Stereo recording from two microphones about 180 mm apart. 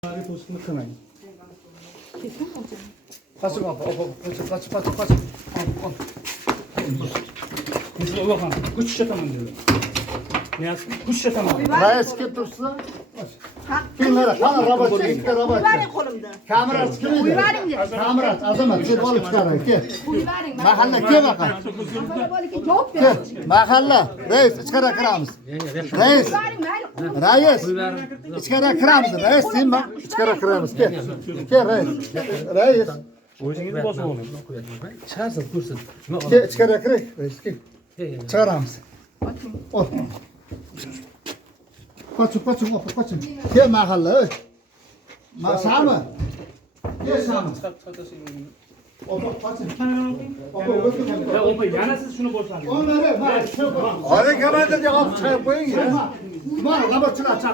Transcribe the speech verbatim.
아래 도스는 크네. 같이 가, 같이 같이 같이 같이. 어, 어. Biz o bakan, kuş çataman diyorlar. Ne yazık? Kuş çataman. Rayes getirse. Kimlere? Kana rabat çekti, rabat. Uyvarın kolumda. Kamera çıkıyor. Uyvarın diyor. Kamera, azamat, çek balık çıkarın. Gel. Uyvarın. Mahalla gel bakan. Gel. Mahalla. Reis, çıkara kıramız. Reis. Reis. Çıkara kıramız. Reis, sen bak. Çıkara kıramız. Gel. Gel reis. Reis. O'zingiz bosib oling. Chiqarsiz, ko'rsin. Chiqara kiray. Chiqaramiz. Ol. Qochib, qochib, qochib. Kel mahalla. Masami? Kel sami. Opa, qochib. Opa, o'tib. Opa, yana siz shuni boshlang. Onları, mana shu. Hozir komandaga olib chiqib qo'ying. Mana, navbatchilar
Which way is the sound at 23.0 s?
25° left (ahead or behind).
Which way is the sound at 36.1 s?
15° left (ahead or behind).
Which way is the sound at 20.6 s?
30° left (ahead or behind).